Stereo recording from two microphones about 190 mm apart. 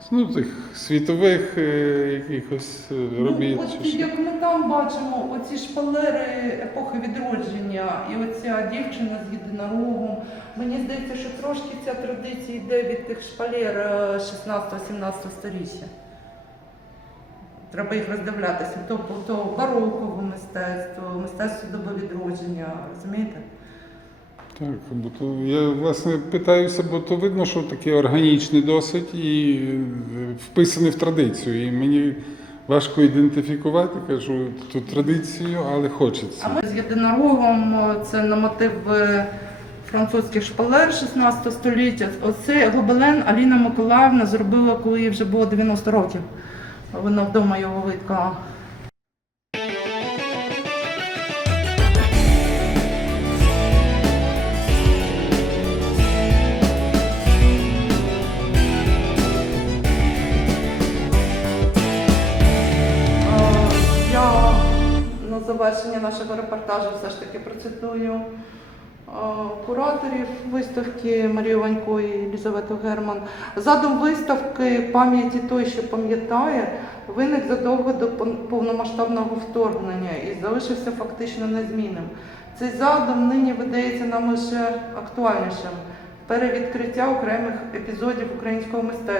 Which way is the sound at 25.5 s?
5° right (ahead or behind).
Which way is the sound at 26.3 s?
10° left (ahead or behind).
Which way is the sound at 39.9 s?
55° left (ahead or behind).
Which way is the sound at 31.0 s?
Centre (ahead or behind).